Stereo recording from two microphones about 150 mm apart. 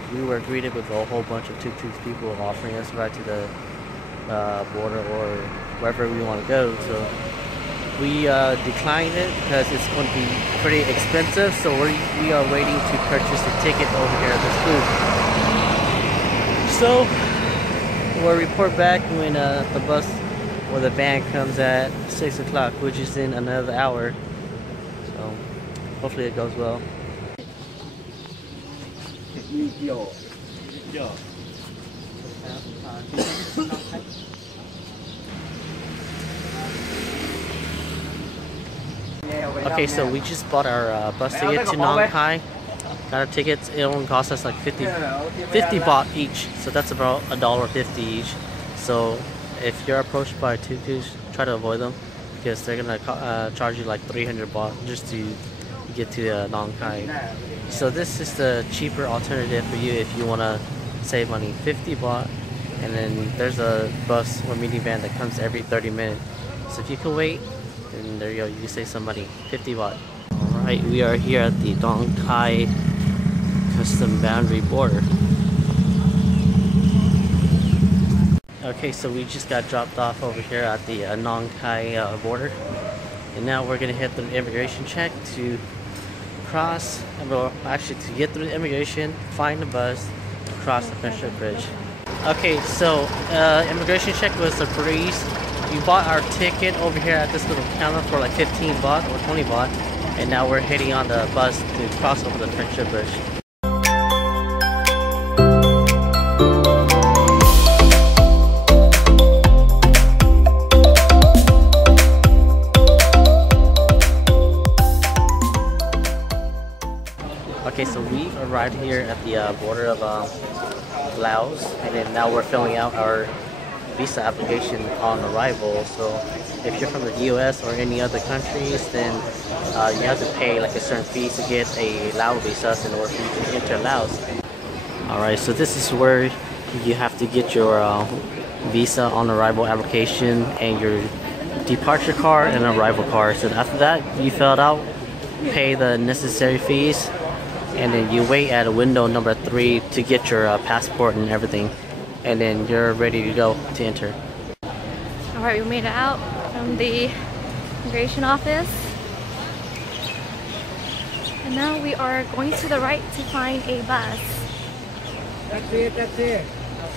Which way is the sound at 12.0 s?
Centre (ahead or behind).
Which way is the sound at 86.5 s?
5° left (ahead or behind).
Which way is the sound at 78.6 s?
Centre (ahead or behind).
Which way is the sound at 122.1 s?
5° right (ahead or behind).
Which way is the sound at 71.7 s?
Centre (ahead or behind).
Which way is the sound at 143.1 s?
5° right (ahead or behind).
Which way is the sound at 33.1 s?
Centre (ahead or behind).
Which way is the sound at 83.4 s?
Centre (ahead or behind).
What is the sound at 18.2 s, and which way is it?
Speech, centre (ahead or behind).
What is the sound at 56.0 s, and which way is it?
Speech, centre (ahead or behind).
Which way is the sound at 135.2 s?
Centre (ahead or behind).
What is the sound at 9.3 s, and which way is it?
Speech, 60° right (ahead or behind).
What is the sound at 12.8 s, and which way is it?
Speech, 30° right (ahead or behind).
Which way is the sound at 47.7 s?
5° right (ahead or behind).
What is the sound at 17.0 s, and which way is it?
Vehicle, 80° left.